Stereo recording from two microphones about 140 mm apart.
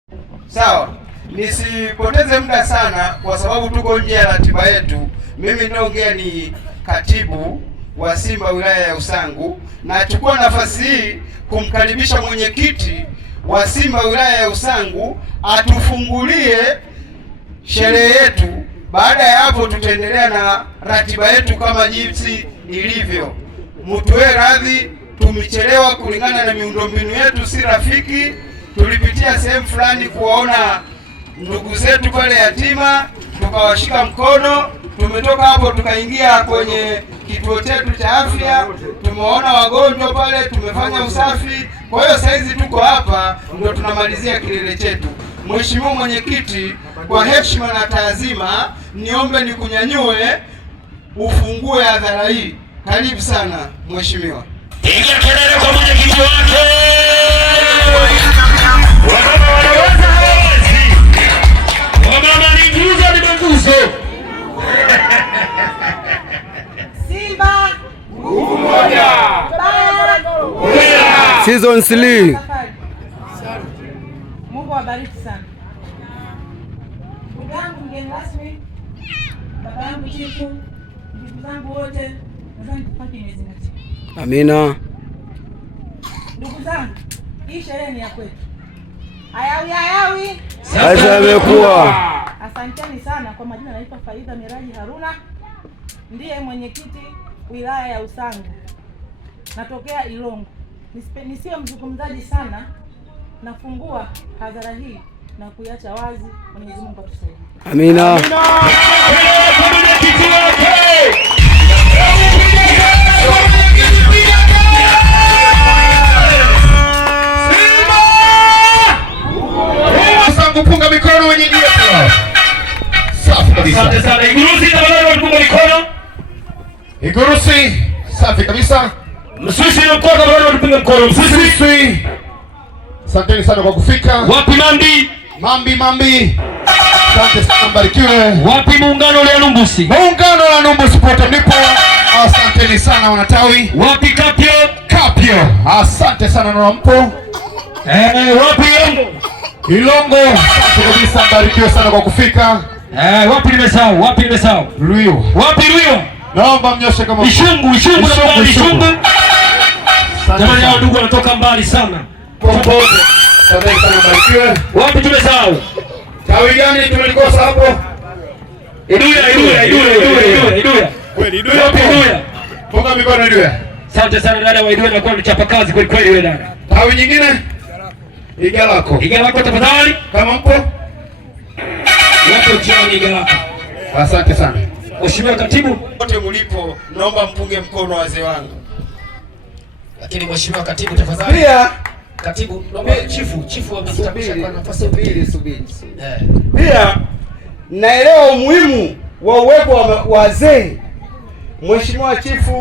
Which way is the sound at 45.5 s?
50° right (ahead or behind).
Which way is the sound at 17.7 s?
25° right (ahead or behind).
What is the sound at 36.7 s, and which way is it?
A man's voice, 50° right (ahead or behind).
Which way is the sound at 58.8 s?
20° right (ahead or behind).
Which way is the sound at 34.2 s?
50° right (ahead or behind).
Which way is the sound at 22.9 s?
30° right (ahead or behind).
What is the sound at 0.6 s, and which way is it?
A man's voice, 25° right (ahead or behind).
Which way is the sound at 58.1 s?
35° right (ahead or behind).